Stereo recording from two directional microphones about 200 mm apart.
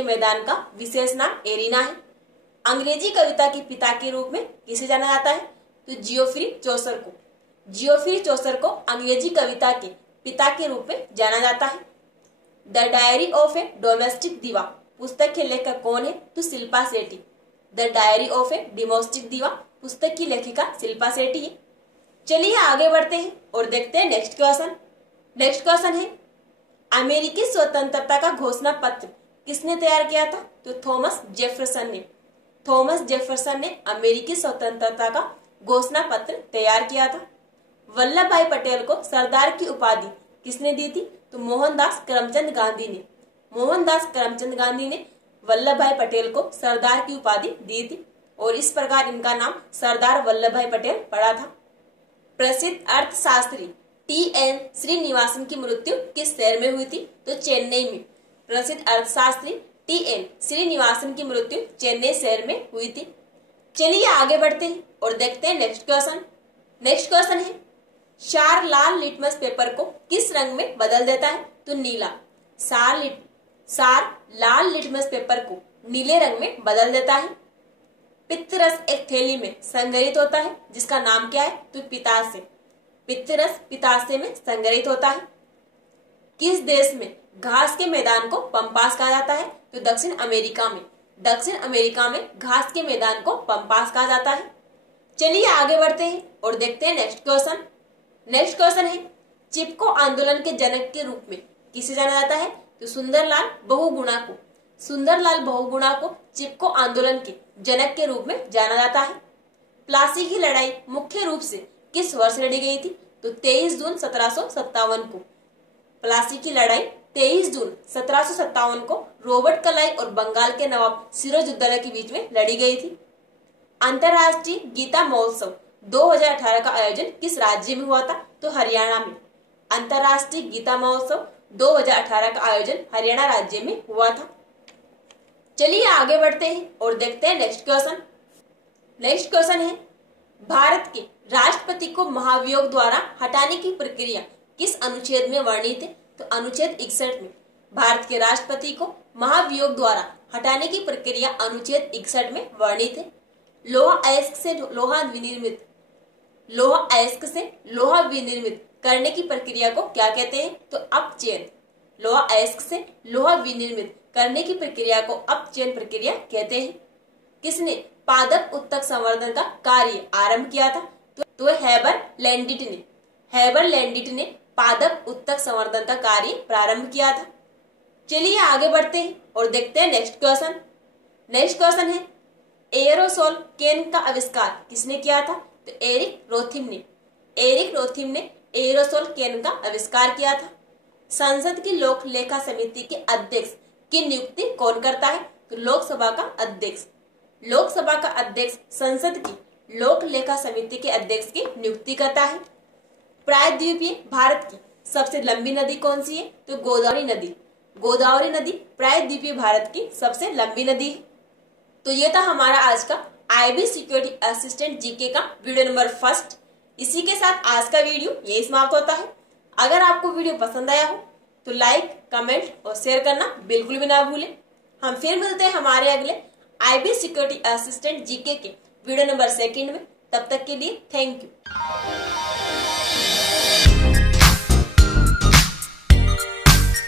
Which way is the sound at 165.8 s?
20° right (ahead or behind).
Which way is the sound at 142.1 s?
15° right (ahead or behind).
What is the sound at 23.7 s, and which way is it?
A woman's voice, 15° right (ahead or behind).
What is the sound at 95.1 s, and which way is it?
A woman's voice, 15° right (ahead or behind).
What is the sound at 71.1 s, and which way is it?
A woman's voice, 20° right (ahead or behind).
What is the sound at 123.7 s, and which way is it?
A woman's voice, 15° right (ahead or behind).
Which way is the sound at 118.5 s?
15° right (ahead or behind).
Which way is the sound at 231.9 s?
Centre (ahead or behind).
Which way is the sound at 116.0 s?
15° right (ahead or behind).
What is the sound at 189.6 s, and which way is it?
A woman's voice, 15° right (ahead or behind).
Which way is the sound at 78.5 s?
15° right (ahead or behind).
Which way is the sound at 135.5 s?
15° right (ahead or behind).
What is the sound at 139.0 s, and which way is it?
A woman's voice, 15° right (ahead or behind).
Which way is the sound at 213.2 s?
15° right (ahead or behind).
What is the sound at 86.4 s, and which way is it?
A woman's voice, 15° right (ahead or behind).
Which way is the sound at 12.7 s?
20° right (ahead or behind).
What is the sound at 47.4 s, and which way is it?
A woman's voice, 20° right (ahead or behind).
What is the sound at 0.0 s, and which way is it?
A woman's voice, 15° right (ahead or behind).